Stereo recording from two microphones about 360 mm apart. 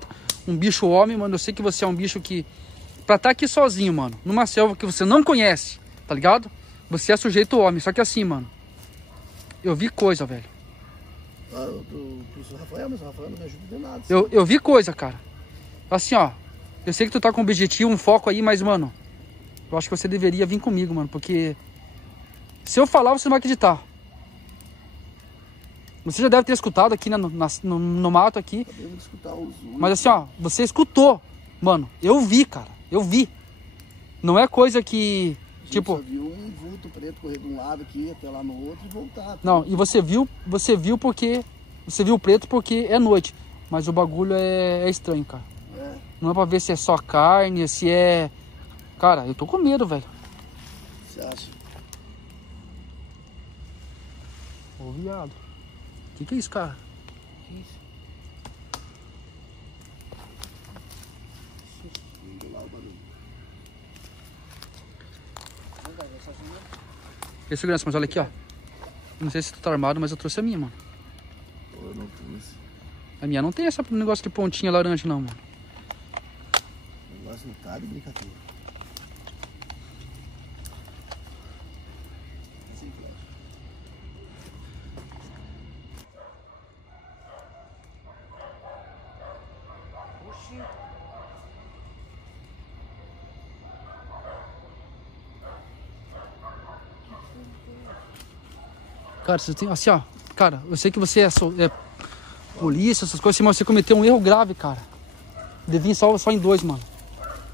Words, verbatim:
um bicho homem, mano. Eu sei que você é um bicho que... Pra estar aqui sozinho, mano, numa selva que você não conhece, tá ligado? Você é sujeito homem. Só que assim, mano, eu vi coisa, velho. Ah, eu preciso do Rafael, mas o Rafael não me ajuda de nada. Eu, eu vi coisa, cara. Assim, ó. Eu sei que tu tá com um objetivo, um foco aí, mas, mano, eu acho que você deveria vir comigo, mano. Porque se eu falar, você não vai acreditar. Você já deve ter escutado aqui, né, no, na, no, no mato aqui. Escutar os... Mas assim, ó, você escutou. Mano, eu vi, cara. Eu vi. Não é coisa que... A gente tipo... só viu um vulto preto correr de um lado aqui até lá no outro e voltar. Não, e você viu, você viu porque... Você viu o preto porque é noite. Mas o bagulho é, é estranho, cara. É. Não é pra ver se é só carne, se é... Cara, eu tô com medo, velho. O que você acha? Ô, viado. O que que é isso, cara? Que isso? E segurança, mas olha aqui, ó. Não sei se tu tá armado, mas eu trouxe a minha, mano. Eu não trouxe. A minha não tem esse negócio de pontinha laranja, não, mano. O negócio não tá de brincadeira. Oxi. Cara, você tem, assim, ó, cara, eu sei que você é, é polícia, essas coisas, mas você cometeu um erro grave, cara. De vir só, só em dois, mano.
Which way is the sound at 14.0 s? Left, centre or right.
Centre.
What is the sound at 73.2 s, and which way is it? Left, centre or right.
Speech, centre.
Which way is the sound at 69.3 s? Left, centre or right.
Centre.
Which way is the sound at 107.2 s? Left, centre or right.
Left.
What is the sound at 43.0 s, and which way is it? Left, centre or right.
Speech, centre.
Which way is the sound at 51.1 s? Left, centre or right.
Left.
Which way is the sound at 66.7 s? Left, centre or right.
Centre.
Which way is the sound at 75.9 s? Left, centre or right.
Centre.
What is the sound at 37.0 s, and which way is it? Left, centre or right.
Speech, centre.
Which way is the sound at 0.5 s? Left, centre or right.
Centre.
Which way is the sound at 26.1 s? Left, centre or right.
Centre.